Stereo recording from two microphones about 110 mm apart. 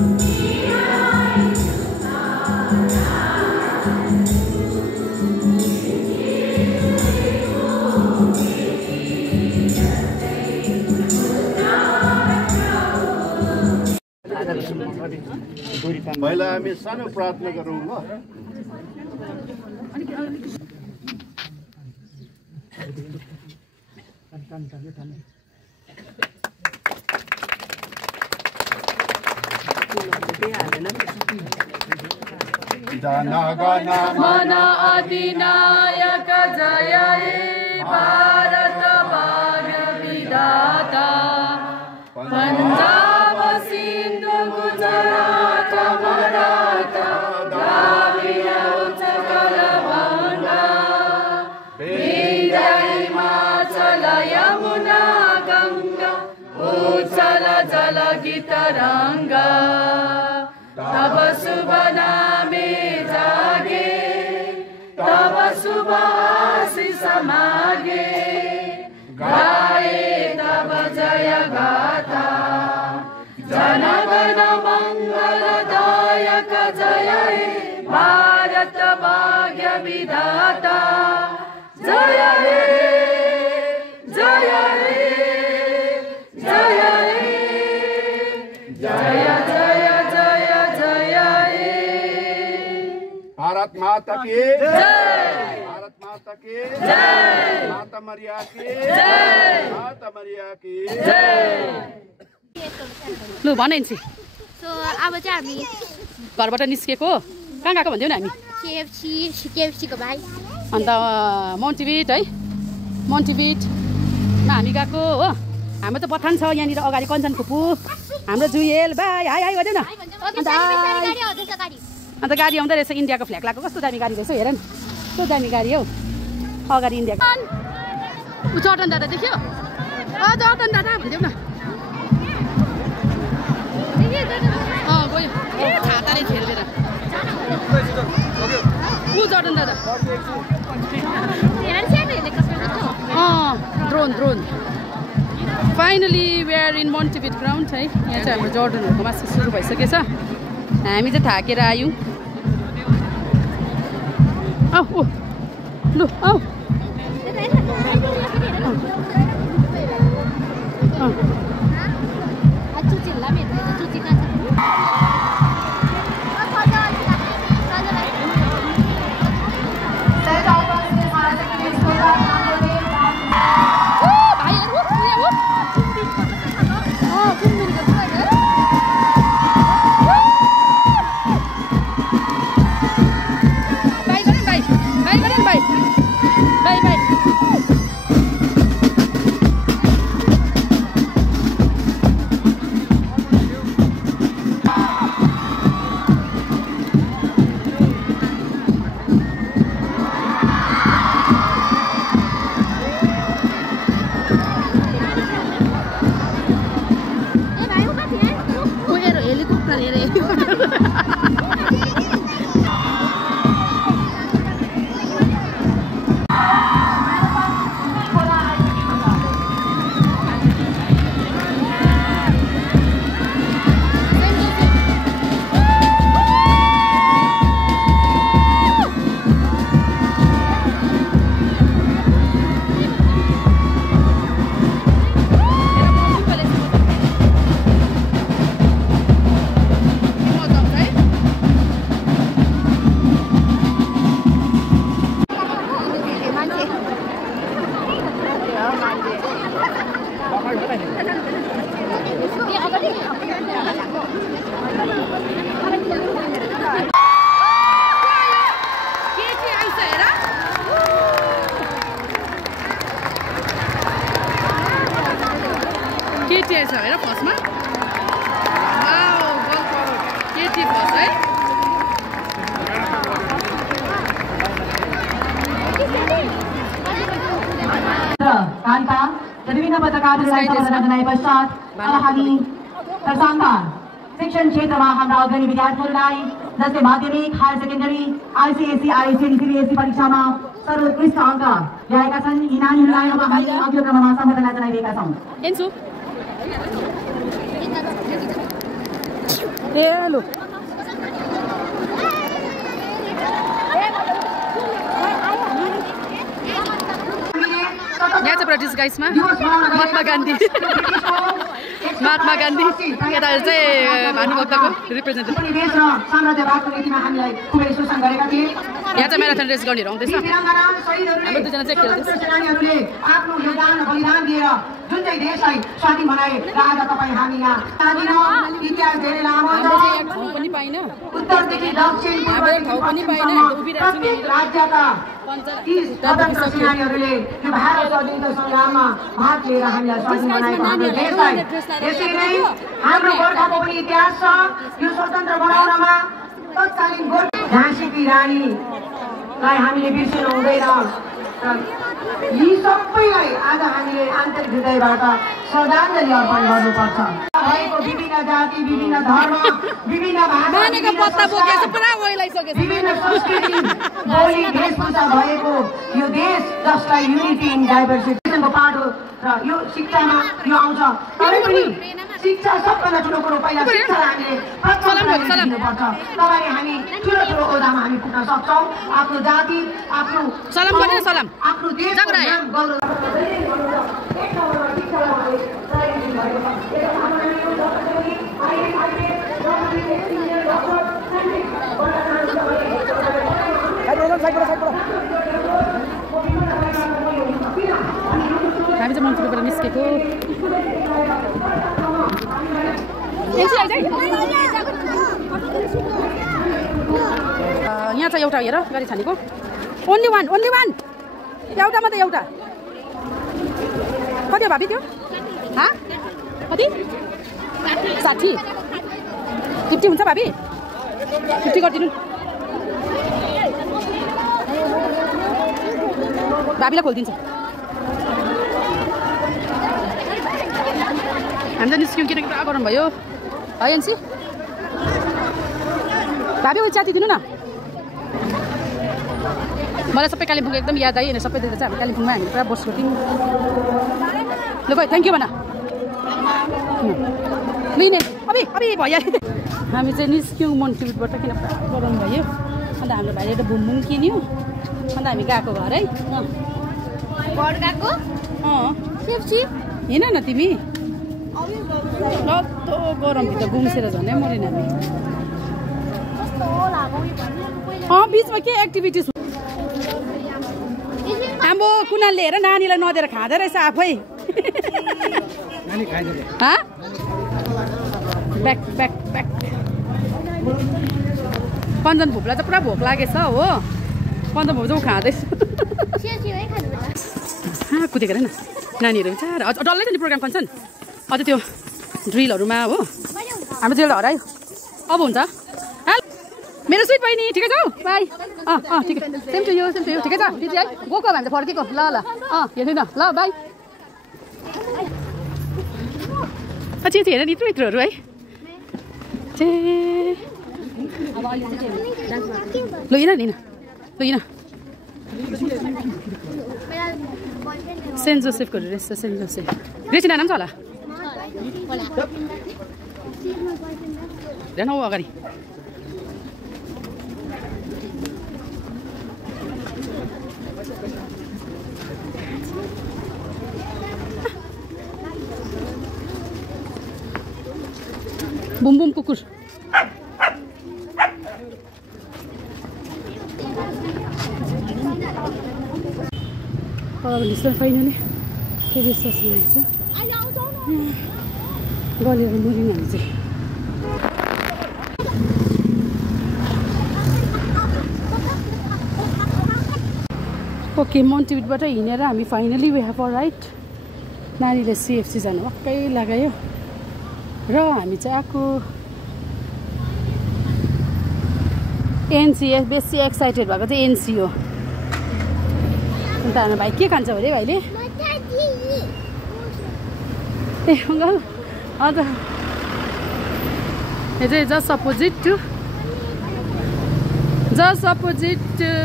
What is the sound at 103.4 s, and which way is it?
Speech, 5° right (ahead or behind).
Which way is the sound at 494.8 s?
10° right (ahead or behind).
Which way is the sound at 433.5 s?
30° right (ahead or behind).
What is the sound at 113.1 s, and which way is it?
Speech, 35° right (ahead or behind).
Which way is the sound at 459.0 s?
35° right (ahead or behind).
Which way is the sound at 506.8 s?
5° right (ahead or behind).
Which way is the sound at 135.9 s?
90° left.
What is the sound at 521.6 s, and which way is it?
Speech, 40° left (ahead or behind).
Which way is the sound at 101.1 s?
75° left (ahead or behind).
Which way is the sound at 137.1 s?
5° right (ahead or behind).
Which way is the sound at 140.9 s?
15° right (ahead or behind).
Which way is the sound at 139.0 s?
70° left (ahead or behind).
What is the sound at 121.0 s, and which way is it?
Speech, 10° right (ahead or behind).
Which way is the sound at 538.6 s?
40° right (ahead or behind).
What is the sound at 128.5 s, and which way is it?
Speech, 45° left (ahead or behind).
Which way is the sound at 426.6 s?
40° right (ahead or behind).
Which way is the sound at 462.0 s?
60° right (ahead or behind).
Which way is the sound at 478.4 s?
75° right (ahead or behind).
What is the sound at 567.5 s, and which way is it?
Speech, 90° right.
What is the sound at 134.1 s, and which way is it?
Music, 5° right (ahead or behind).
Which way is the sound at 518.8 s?
30° right (ahead or behind).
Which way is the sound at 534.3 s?
10° right (ahead or behind).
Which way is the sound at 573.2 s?
45° right (ahead or behind).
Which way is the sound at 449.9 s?
45° left (ahead or behind).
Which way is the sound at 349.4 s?
10° right (ahead or behind).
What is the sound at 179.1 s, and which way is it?
Music, 20° right (ahead or behind).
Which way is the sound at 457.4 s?
20° right (ahead or behind).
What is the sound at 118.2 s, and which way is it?
Speech, 20° right (ahead or behind).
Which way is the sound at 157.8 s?
35° right (ahead or behind).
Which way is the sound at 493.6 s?
15° right (ahead or behind).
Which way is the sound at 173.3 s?
10° right (ahead or behind).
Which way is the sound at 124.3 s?
40° right (ahead or behind).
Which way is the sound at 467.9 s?
30° right (ahead or behind).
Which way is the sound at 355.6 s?
20° right (ahead or behind).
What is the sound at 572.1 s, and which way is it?
Speech, 20° right (ahead or behind).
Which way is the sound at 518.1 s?
20° right (ahead or behind).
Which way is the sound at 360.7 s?
5° right (ahead or behind).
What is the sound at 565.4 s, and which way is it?
Speech, 85° right.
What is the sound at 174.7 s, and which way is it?
Music, 20° left (ahead or behind).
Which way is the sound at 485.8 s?
35° right (ahead or behind).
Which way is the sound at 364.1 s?
Centre (ahead or behind).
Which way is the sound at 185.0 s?
15° right (ahead or behind).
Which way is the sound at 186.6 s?
65° right (ahead or behind).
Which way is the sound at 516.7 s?
25° left (ahead or behind).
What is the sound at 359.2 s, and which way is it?
A woman's voice, 5° right (ahead or behind).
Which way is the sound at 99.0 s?
75° left (ahead or behind).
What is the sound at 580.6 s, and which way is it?
Speech, 70° right (ahead or behind).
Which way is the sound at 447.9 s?
25° right (ahead or behind).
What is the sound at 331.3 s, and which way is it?
A child's voice, 30° right (ahead or behind).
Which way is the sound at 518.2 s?
20° right (ahead or behind).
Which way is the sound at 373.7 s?
5° left (ahead or behind).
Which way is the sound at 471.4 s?
90° right.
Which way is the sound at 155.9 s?
35° right (ahead or behind).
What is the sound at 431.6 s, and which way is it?
A woman's voice, 15° left (ahead or behind).